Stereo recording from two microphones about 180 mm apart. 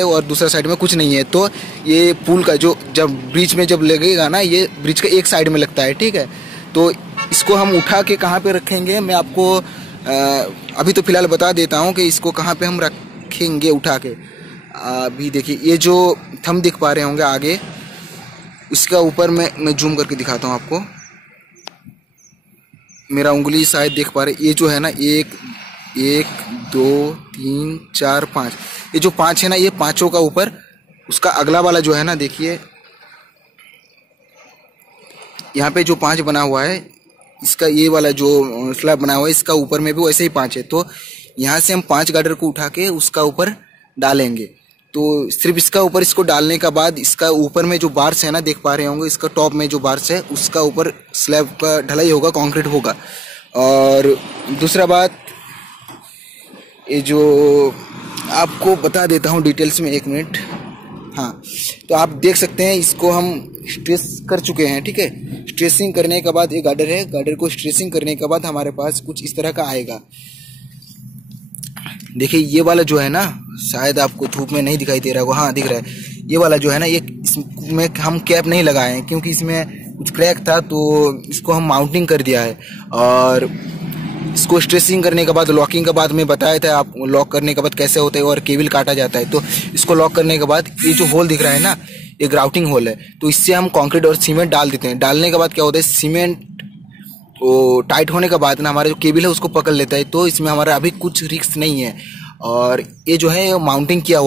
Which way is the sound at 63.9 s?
15° left (ahead or behind).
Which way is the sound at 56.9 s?
Centre (ahead or behind).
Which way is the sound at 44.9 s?
10° left (ahead or behind).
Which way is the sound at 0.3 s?
Centre (ahead or behind).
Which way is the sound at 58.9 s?
35° right (ahead or behind).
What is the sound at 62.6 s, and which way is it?
A man's voice, centre (ahead or behind).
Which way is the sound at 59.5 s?
Centre (ahead or behind).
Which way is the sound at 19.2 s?
5° right (ahead or behind).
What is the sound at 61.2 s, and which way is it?
Speech, 10° left (ahead or behind).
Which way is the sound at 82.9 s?
5° left (ahead or behind).